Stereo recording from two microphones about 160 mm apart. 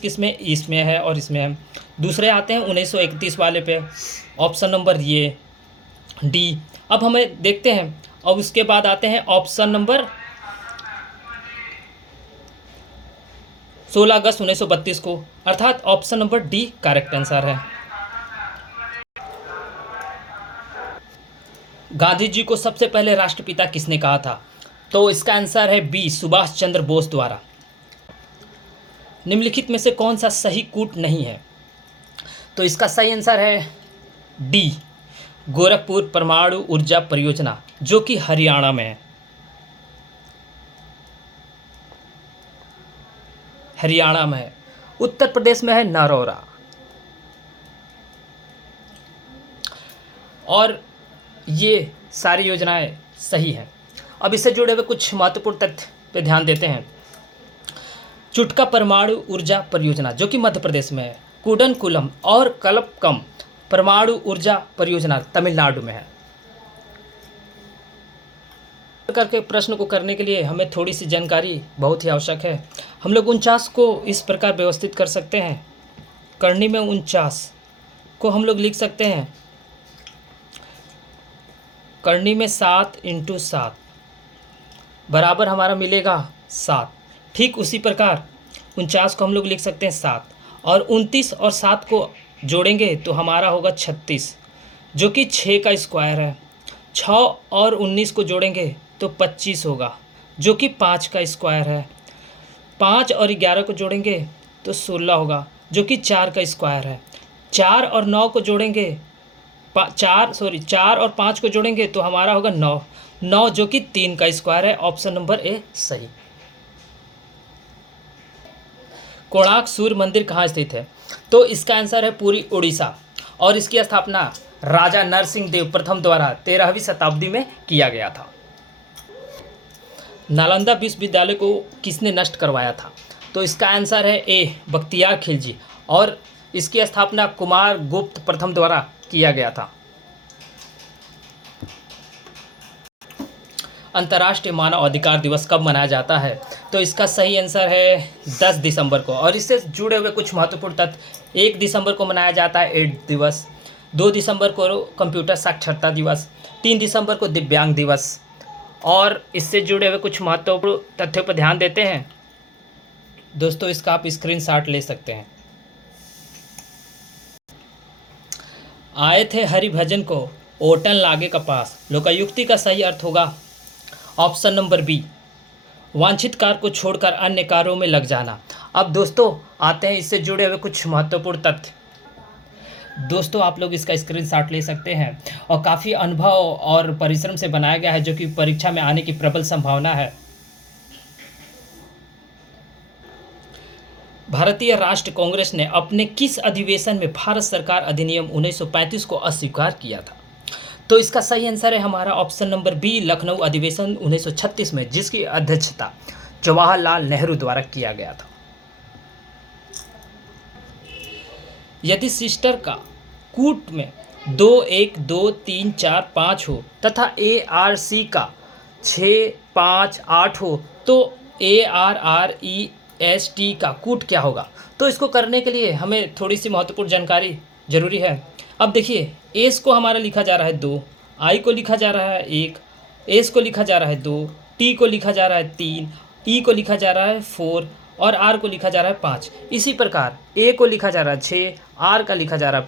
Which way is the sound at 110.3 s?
45° right (ahead or behind).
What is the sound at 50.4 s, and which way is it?
A man's voice, 30° right (ahead or behind).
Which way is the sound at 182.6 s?
40° left (ahead or behind).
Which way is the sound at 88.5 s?
45° right (ahead or behind).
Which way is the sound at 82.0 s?
40° right (ahead or behind).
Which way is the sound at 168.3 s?
25° right (ahead or behind).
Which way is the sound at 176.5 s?
40° right (ahead or behind).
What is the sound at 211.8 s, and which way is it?
Speech, 35° right (ahead or behind).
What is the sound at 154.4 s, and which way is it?
Speech, 35° right (ahead or behind).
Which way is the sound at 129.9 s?
30° right (ahead or behind).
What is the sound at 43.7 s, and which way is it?
A man's voice, 40° right (ahead or behind).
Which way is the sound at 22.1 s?
35° right (ahead or behind).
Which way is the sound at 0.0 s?
40° right (ahead or behind).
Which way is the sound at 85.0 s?
35° right (ahead or behind).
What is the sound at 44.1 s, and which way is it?
A man's voice, 35° right (ahead or behind).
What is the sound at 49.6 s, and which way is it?
Clicking, 25° right (ahead or behind).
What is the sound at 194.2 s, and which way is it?
Speech, 40° right (ahead or behind).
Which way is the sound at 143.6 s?
30° right (ahead or behind).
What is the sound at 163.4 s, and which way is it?
Speech, 30° left (ahead or behind).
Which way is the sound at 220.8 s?
35° right (ahead or behind).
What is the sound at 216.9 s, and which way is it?
Speech, 20° right (ahead or behind).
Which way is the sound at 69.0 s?
30° right (ahead or behind).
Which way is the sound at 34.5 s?
40° right (ahead or behind).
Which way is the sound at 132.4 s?
25° right (ahead or behind).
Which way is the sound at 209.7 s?
10° right (ahead or behind).